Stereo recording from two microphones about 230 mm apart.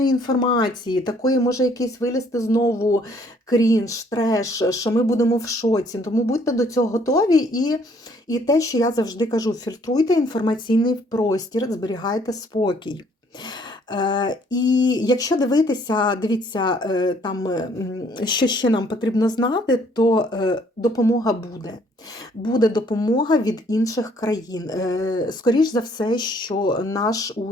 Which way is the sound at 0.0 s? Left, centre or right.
Centre.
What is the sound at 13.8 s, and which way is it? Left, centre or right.
Speech, centre.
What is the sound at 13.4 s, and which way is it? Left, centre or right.
Throat clearing, centre.